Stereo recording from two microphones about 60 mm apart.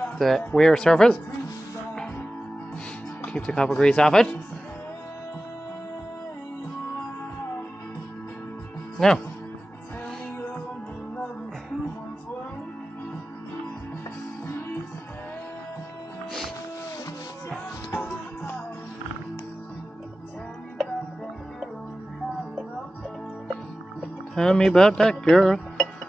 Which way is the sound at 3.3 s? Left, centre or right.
Centre.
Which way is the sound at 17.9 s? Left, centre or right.
Left.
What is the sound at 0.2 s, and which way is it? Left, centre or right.
Speech, centre.